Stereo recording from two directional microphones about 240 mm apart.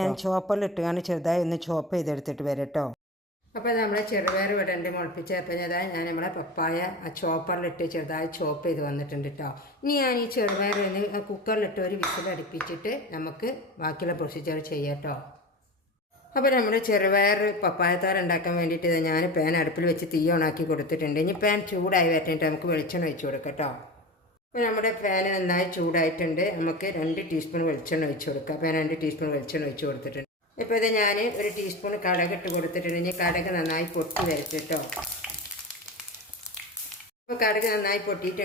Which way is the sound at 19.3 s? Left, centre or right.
Left.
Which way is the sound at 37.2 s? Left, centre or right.
Left.